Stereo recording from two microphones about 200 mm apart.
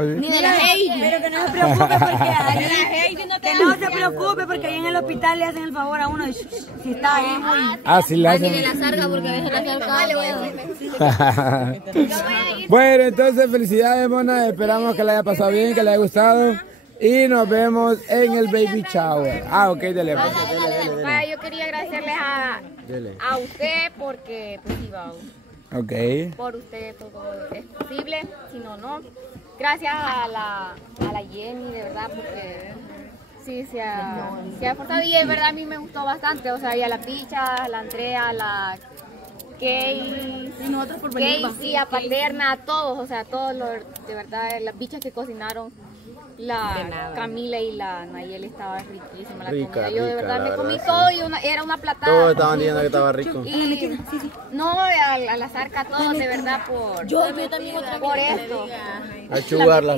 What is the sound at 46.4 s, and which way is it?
A child's voice, centre (ahead or behind).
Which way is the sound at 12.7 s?
30° right (ahead or behind).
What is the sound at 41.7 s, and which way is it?
A woman's voice, 15° left (ahead or behind).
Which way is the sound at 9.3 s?
25° left (ahead or behind).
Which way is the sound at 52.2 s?
60° right (ahead or behind).